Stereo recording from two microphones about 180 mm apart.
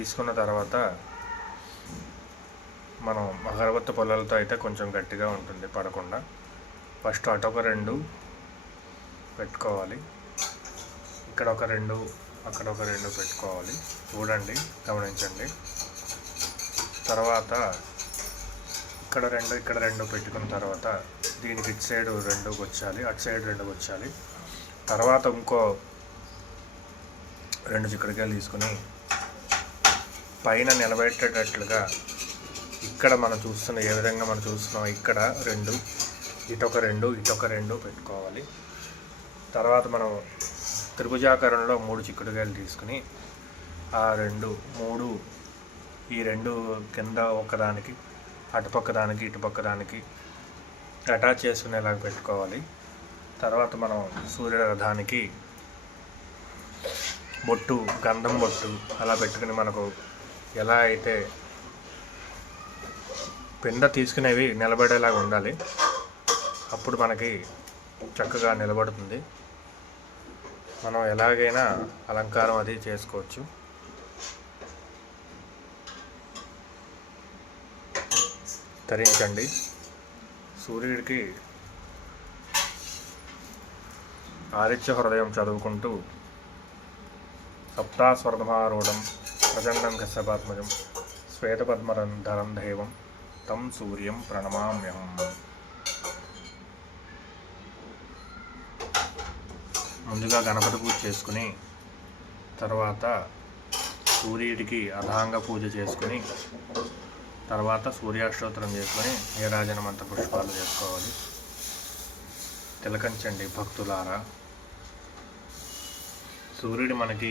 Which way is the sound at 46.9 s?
20° left (ahead or behind).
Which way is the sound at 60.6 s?
15° left (ahead or behind).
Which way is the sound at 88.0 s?
10° left (ahead or behind).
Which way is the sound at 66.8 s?
15° left (ahead or behind).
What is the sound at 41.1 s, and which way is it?
A man's voice, 15° left (ahead or behind).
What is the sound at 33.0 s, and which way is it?
A man's voice, 15° left (ahead or behind).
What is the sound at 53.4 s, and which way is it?
Speech, 20° left (ahead or behind).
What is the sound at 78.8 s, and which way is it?
Speech, 15° left (ahead or behind).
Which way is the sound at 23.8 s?
15° left (ahead or behind).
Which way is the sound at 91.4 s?
5° left (ahead or behind).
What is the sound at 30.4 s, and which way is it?
A man's voice, 15° left (ahead or behind).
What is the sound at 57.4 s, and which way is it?
Speech, 10° left (ahead or behind).